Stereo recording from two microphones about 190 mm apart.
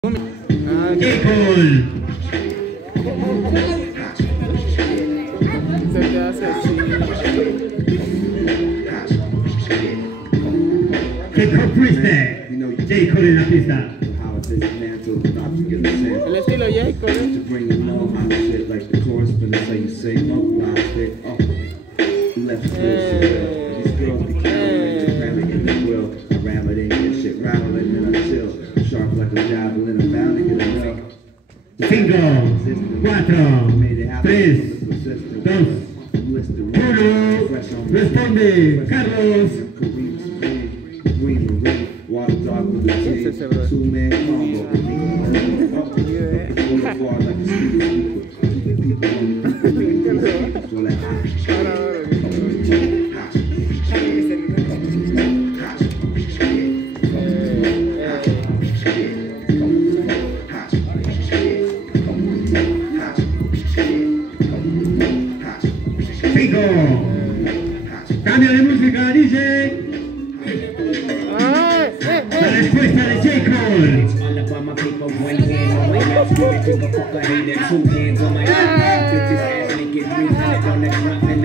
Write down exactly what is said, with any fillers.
Good boy. Che conquiste J. Cole en la pista. El estilo J. Cole. cinco, cuatro, tres, dos, uno, responde Carlos. ¿Qué es ese, bro? Cambio de música, D J. La respuesta de J. Cole.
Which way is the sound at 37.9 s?
65° left (ahead or behind).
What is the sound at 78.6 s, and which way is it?
Music, 55° right (ahead or behind).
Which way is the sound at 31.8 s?
60° left (ahead or behind).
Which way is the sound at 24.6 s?
65° right (ahead or behind).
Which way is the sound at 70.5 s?
60° left (ahead or behind).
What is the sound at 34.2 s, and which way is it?
A man's voice, 65° left (ahead or behind).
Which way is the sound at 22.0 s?
65° left (ahead or behind).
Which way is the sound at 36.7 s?
65° left (ahead or behind).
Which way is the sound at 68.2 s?
60° left (ahead or behind).